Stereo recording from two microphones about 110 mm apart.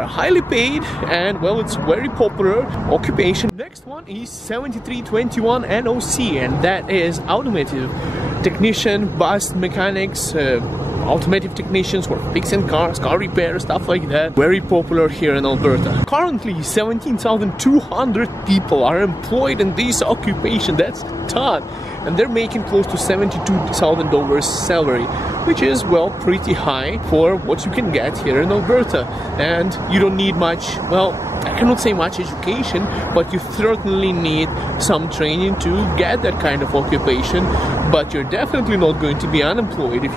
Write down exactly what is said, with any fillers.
Highly paid, and well, it's very popular occupation. Next one is seventy-three twenty-one N O C, and that is automotive technician, bus mechanics, uh, automotive technicians for fixing cars, car repair, stuff like that. Very popular here in Alberta. Currently seventeen thousand two hundred people are employed in this occupation. That's a ton, and they're making close to seventy-two thousand dollars salary, which is, well, pretty high for what you can get here in Alberta. And you don't need much, well, I cannot say much education, but you certainly need some training to get that kind of occupation. But you're definitely not going to be unemployed if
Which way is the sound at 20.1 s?
5° left (ahead or behind).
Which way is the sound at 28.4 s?
15° right (ahead or behind).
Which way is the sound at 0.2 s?
5° right (ahead or behind).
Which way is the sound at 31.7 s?
Centre (ahead or behind).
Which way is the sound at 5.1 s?
Centre (ahead or behind).